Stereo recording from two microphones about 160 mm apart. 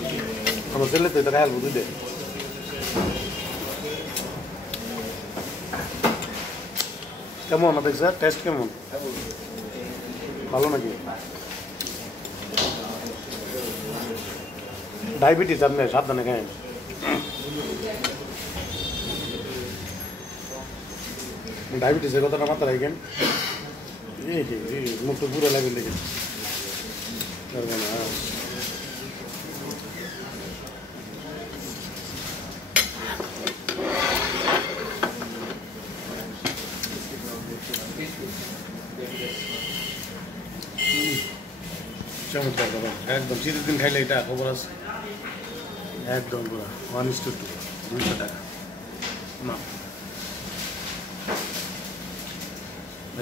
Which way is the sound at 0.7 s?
15° left (ahead or behind).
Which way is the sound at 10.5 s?
10° left (ahead or behind).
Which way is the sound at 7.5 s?
25° left (ahead or behind).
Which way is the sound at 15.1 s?
10° left (ahead or behind).